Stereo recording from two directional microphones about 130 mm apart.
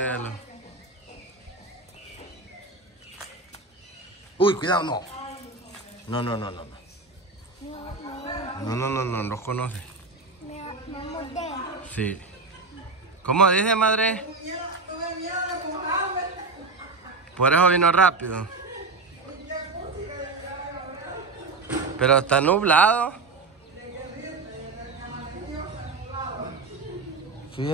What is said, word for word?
Uy, cuidado, no. No, no, no, no. No, no, no, no, los conoce. Me mordé. Sí. ¿Cómo dice, madre? Por eso vino rápido. Pero está nublado.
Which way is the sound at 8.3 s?
30° left (ahead or behind).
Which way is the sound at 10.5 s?
50° left (ahead or behind).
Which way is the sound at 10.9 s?
45° left (ahead or behind).